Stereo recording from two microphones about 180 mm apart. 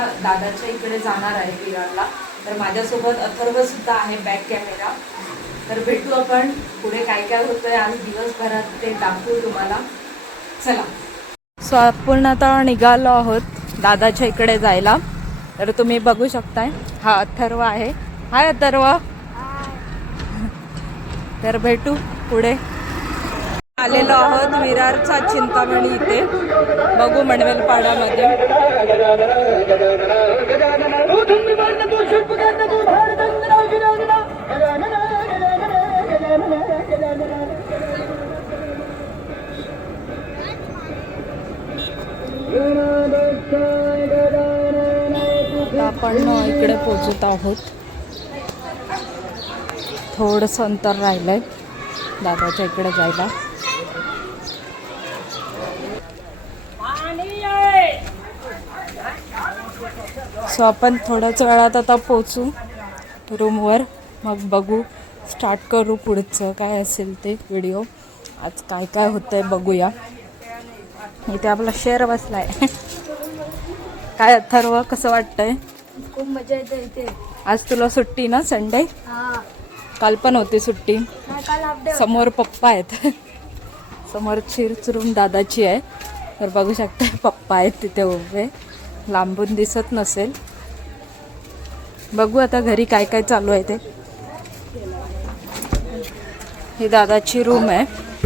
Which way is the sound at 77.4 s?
10° left (ahead or behind).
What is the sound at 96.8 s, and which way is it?
Speech, centre (ahead or behind).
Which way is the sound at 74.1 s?
10° left (ahead or behind).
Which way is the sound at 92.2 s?
5° left (ahead or behind).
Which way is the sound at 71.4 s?
5° left (ahead or behind).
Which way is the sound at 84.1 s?
15° left (ahead or behind).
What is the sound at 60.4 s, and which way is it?
A woman's voice, 25° left (ahead or behind).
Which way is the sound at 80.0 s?
25° left (ahead or behind).